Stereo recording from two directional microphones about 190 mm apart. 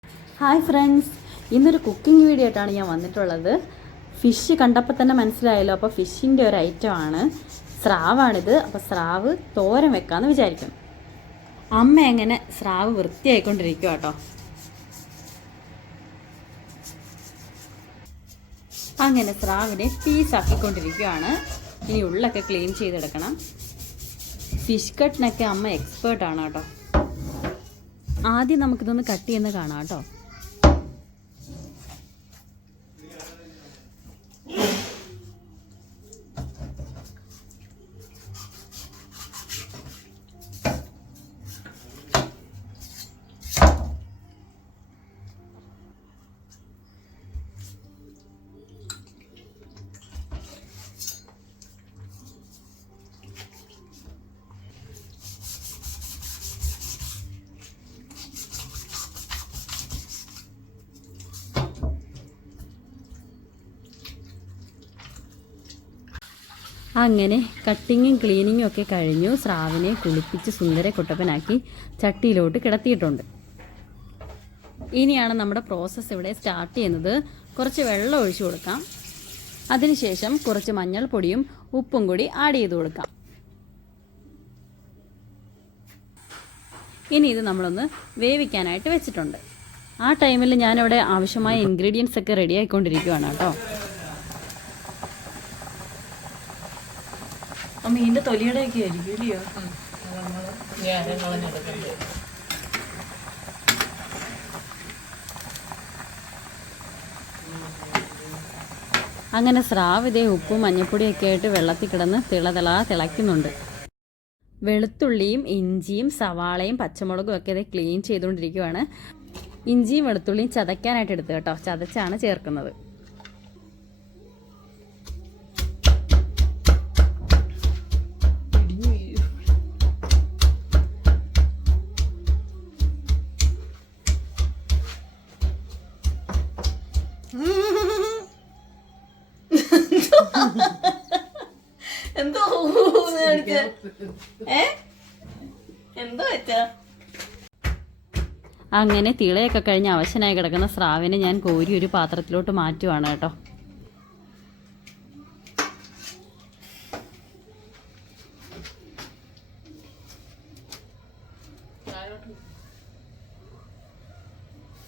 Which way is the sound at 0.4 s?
20° left (ahead or behind).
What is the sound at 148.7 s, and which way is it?
A woman's voice, 25° left (ahead or behind).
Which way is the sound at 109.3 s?
20° left (ahead or behind).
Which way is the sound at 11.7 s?
35° left (ahead or behind).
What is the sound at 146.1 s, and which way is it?
A woman's voice, 20° left (ahead or behind).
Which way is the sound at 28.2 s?
25° left (ahead or behind).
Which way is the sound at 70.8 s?
20° left (ahead or behind).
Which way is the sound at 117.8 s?
20° left (ahead or behind).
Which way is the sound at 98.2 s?
Centre (ahead or behind).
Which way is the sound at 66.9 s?
25° left (ahead or behind).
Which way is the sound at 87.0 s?
15° left (ahead or behind).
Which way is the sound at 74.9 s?
25° left (ahead or behind).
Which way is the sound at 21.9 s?
25° left (ahead or behind).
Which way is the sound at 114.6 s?
15° left (ahead or behind).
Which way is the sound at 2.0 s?
20° left (ahead or behind).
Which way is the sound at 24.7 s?
35° left (ahead or behind).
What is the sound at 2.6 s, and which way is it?
A woman's voice, 10° left (ahead or behind).